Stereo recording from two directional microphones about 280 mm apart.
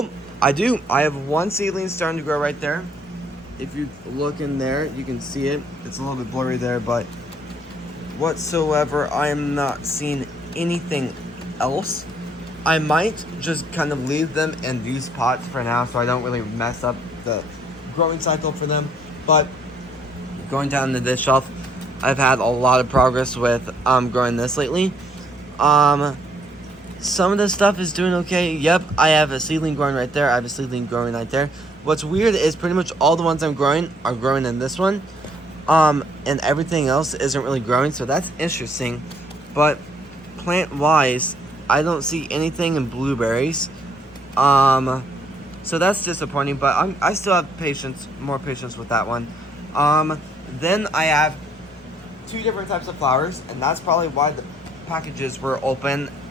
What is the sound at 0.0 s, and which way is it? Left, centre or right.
A man's voice, centre.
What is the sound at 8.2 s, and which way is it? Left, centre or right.
A man's voice, centre.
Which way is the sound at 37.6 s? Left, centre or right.
Centre.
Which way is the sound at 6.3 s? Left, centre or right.
Centre.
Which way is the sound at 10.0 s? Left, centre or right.
Left.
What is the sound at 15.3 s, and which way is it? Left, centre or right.
A man's voice, centre.